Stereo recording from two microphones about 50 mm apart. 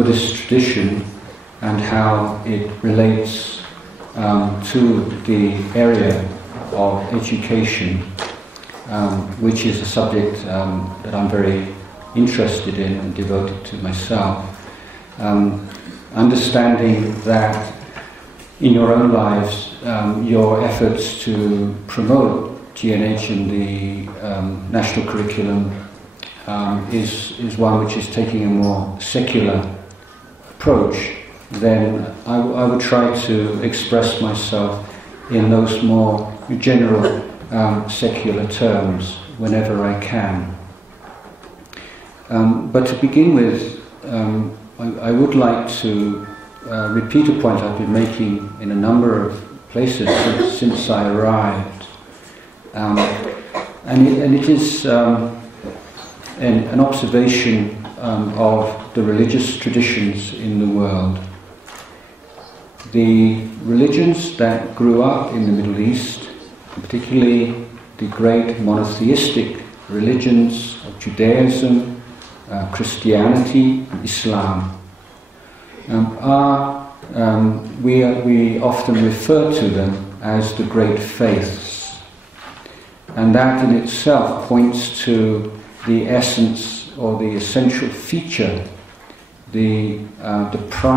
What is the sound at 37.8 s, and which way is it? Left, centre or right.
Speech, left.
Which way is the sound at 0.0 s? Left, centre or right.
Left.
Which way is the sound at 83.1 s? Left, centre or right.
Left.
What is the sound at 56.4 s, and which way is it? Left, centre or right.
A man's voice, left.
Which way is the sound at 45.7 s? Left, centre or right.
Left.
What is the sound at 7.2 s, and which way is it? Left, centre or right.
Speech, left.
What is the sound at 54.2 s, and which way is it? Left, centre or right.
A man's voice, left.